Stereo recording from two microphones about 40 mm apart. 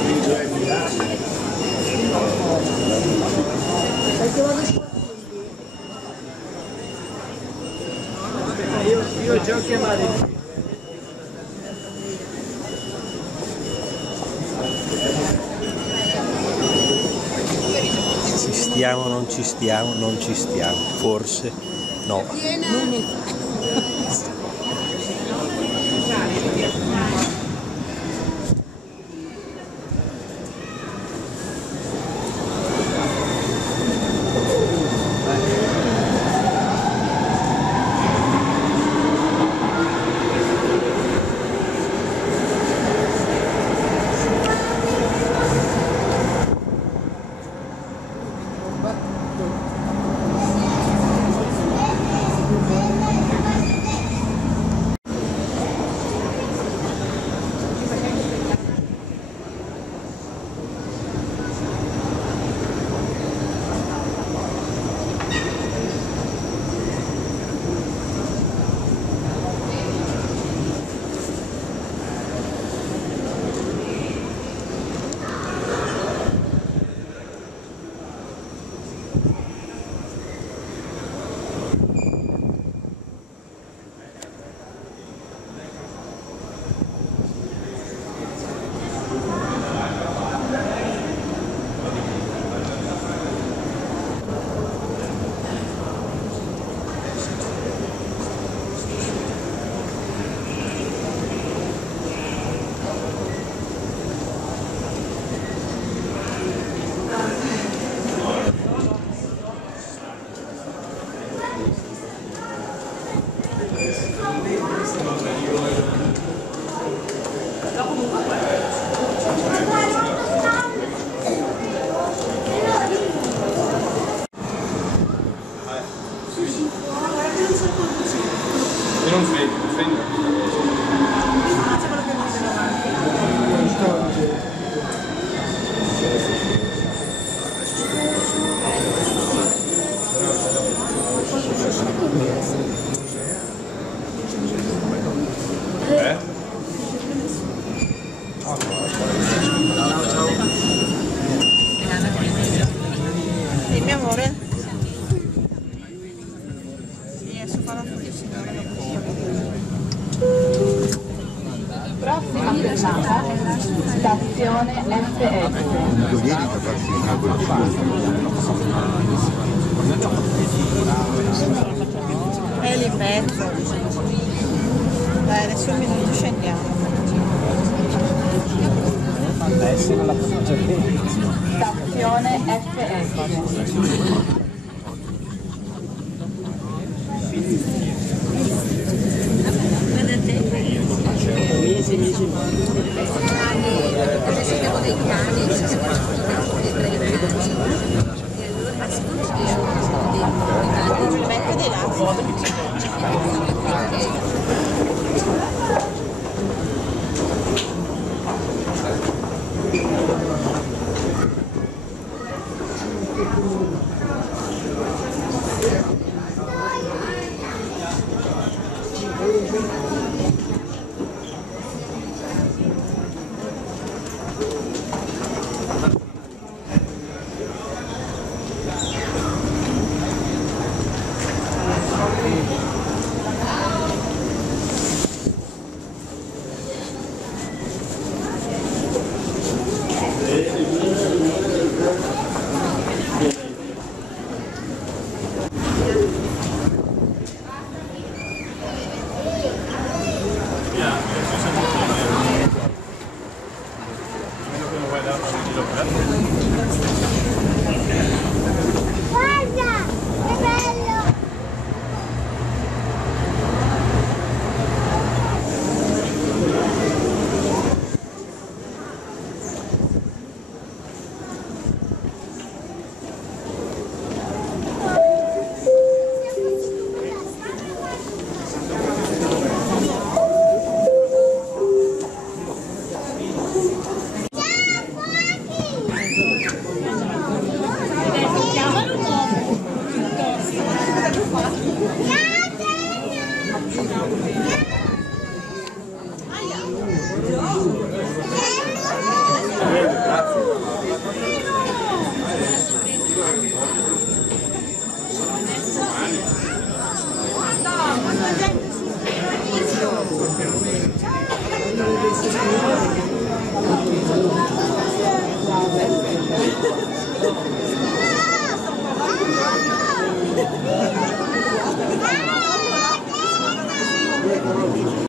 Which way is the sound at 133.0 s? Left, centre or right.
Centre.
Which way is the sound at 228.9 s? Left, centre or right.
Centre.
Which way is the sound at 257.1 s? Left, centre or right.
Centre.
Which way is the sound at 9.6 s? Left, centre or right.
Right.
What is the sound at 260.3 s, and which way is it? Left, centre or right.
Children playing, centre.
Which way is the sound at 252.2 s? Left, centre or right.
Centre.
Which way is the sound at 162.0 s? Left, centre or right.
Centre.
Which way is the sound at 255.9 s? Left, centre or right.
Centre.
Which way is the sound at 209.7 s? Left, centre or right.
Centre.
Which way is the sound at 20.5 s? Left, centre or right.
Centre.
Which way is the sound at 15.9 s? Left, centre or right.
Centre.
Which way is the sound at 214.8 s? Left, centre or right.
Centre.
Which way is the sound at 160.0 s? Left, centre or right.
Centre.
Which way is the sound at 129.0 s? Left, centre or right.
Centre.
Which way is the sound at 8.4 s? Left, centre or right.
Centre.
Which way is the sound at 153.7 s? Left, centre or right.
Centre.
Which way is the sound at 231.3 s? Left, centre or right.
Centre.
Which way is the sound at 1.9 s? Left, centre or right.
Centre.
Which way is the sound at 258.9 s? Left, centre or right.
Centre.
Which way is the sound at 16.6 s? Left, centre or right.
Centre.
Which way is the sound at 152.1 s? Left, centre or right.
Left.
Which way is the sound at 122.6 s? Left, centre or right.
Centre.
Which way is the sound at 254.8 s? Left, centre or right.
Centre.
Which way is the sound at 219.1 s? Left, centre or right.
Left.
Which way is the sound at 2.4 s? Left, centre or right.
Centre.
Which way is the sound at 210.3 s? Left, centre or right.
Centre.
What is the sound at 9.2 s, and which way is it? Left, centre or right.
Vehicle, centre.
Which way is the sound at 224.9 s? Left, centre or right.
Centre.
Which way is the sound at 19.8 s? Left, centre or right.
Centre.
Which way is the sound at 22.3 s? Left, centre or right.
Left.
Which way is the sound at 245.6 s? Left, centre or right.
Centre.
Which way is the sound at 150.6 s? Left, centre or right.
Centre.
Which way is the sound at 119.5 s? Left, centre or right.
Centre.